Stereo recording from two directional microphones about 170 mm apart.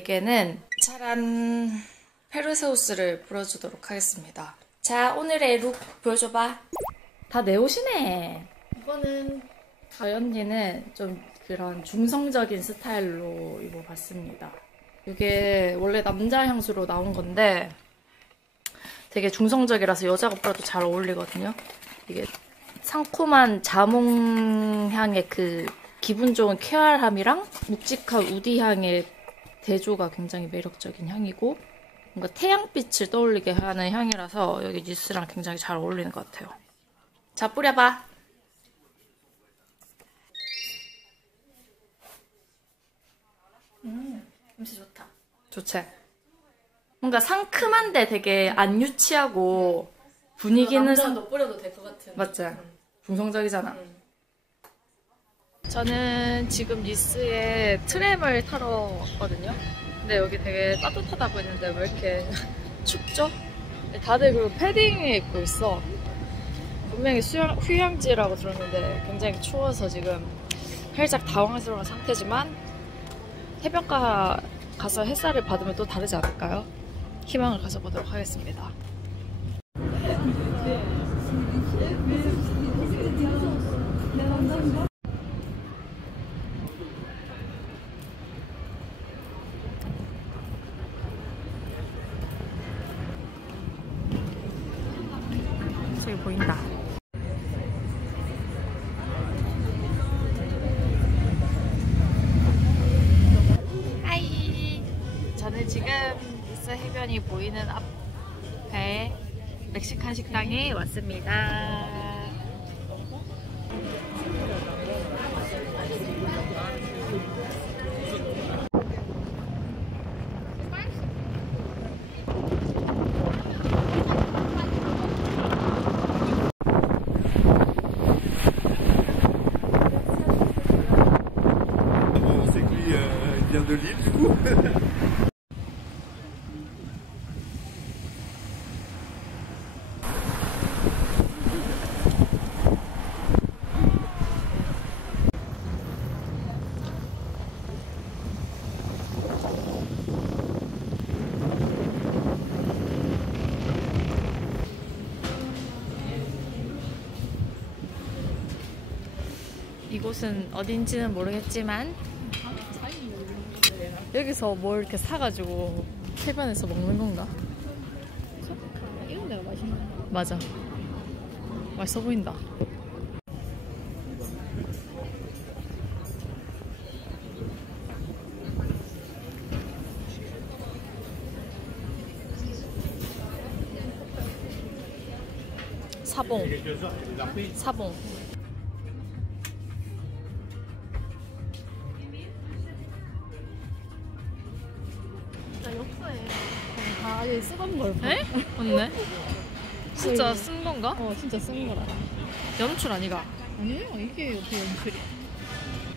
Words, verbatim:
에게는 차란 페르세우스를 뿌려주도록 하겠습니다. 자, 오늘의 룩 보여줘봐. 다 내 옷이네. 이거는 가연이는 좀 그런 중성적인 스타일로 입어봤습니다. 이게 원래 남자 향수로 나온 건데 되게 중성적이라서 여자가 뿌려도 잘 어울리거든요. 이게 상콤한 자몽향의 그 기분 좋은 쾌활함이랑 묵직한 우디향의 대조가 굉장히 매력적인 향이고 뭔가 태양빛을 떠올리게 하는 향이라서 여기 니스랑 굉장히 잘 어울리는 것 같아요. 자, 뿌려봐. 음, 냄새 좋다. 좋지? 뭔가 상큼한데 되게 안 유치하고 분위기는 남자도 뿌려도 될 것 같은. 맞지? 응. 중성적이잖아. 응. 저는 지금 니스에 트램을 타러 왔거든요. 근데 여기 되게 따뜻하다고 했는데 왜 이렇게 춥죠? 다들 그리고 패딩을 입고 있어. 분명히 수영, 휴양지라고 들었는데 굉장히 추워서 지금 살짝 당황스러운 상태지만 해변가 가서 햇살을 받으면 또 다르지 않을까요? 희망을 가져보도록 하겠습니다. 저기 보인다. 하이! 저는 지금 니스 해변이 보이는 앞에 멕시칸 식당에 왔습니다. De Lille, du coup. 이곳은 어딘지는 모르겠지만 여기서 뭘 이렇게 사가지고 해변에서 먹는 건가? 이런 데가 맛있나? 맞아. 맛있어 보인다. 사봉. 사봉. 아, 얘 쓰던 걸 봐. 에? 맞네? 진짜 쓴 건가? 어, 진짜 쓴 거라. 연출 아니가? 아니에요, 이게 어떻게 연출이야.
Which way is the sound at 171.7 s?
Centre (ahead or behind).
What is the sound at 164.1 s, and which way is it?
Speech, 10° left (ahead or behind).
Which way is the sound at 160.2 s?
Centre (ahead or behind).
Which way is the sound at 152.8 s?
Centre (ahead or behind).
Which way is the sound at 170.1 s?
5° left (ahead or behind).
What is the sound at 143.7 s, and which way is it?
Vehicle, 10° right (ahead or behind).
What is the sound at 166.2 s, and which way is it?
Speech, 20° left (ahead or behind).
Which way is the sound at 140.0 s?
10° right (ahead or behind).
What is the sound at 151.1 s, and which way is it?
Wind noise, centre (ahead or behind).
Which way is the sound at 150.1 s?
Centre (ahead or behind).